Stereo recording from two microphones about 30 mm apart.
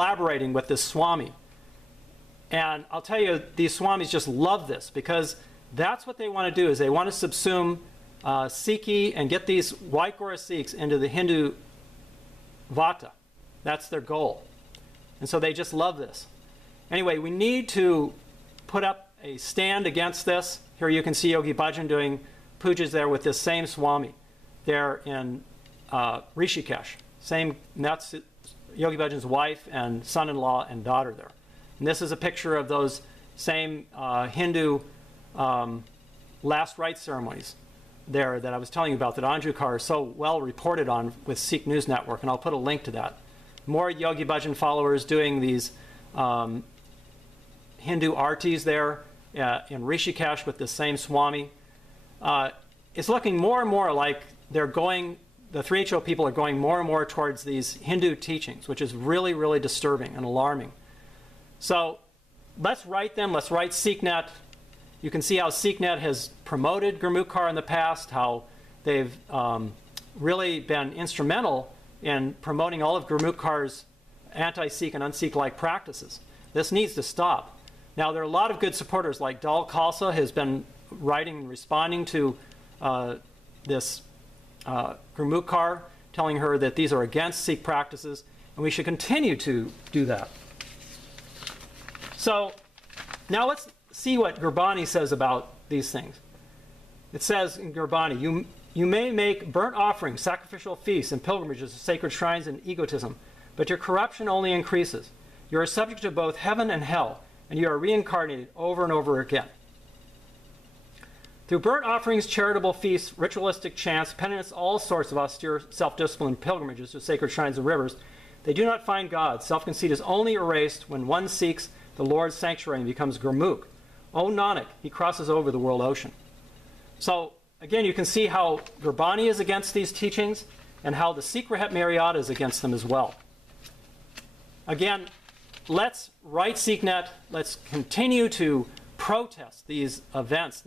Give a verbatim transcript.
collaborating with this Swami. And I'll tell you, these Swamis just love this, because that's what they want to do, is they want to subsume uh, Sikhi and get these white Gora Sikhs into the Hindu Vata. That's their goal. And so they just love this. Anyway, we need to put up a stand against this. Here you can see Yogi Bhajan doing pujas there with this same Swami there in uh, Rishikesh. Same, and that's Yogi Bhajan's wife and son-in-law and daughter there. And this is a picture of those same uh, Hindu um, last rites ceremonies there that I was telling you about, that Anju Kar is so well reported on with Sikh News Network, and I'll put a link to that. More Yogi Bhajan followers doing these um, Hindu artis there uh, in Rishikesh with the same Swami. Uh, it's looking more and more like they're going, the three H O people are going more and more towards these Hindu teachings, which is really, really disturbing and alarming. So let's write them, let's write SikhNet. You can see how SikhNet has promoted Gurmukh Kar in the past, how they've um, really been instrumental in promoting all of Gurmukh Kar's anti-Sikh and un-Sikh-like practices. This needs to stop. Now, there are a lot of good supporters, like Dal Khalsa has been writing and responding to uh, this uh, Gurmukh Kar, telling her that these are against Sikh practices, and we should continue to do that. So now let's see what Gurbani says about these things. It says in Gurbani, you, you may make burnt offerings, sacrificial feasts, and pilgrimages to sacred shrines and egotism, but your corruption only increases. You are subject to both heaven and hell, and you are reincarnated over and over again. Through burnt offerings, charitable feasts, ritualistic chants, penance, all sorts of austere self-discipline pilgrimages to sacred shrines and rivers, they do not find God. Self-conceit is only erased when one seeks the Lord's sanctuary and becomes Gurmukh. O Nanak, he crosses over the world ocean. So, again, you can see how Gurbani is against these teachings and how the Sikh Rahat Marriott is against them as well. Again, let's write SikhNet. Let's continue to protest these events.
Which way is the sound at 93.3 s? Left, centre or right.
Centre.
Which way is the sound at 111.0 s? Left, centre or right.
Centre.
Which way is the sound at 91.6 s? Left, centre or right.
Right.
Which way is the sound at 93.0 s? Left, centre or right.
Right.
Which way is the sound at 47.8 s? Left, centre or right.
Centre.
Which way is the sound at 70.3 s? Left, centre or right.
Centre.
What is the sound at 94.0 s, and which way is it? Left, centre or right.
Speech, centre.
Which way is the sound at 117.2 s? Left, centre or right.
Centre.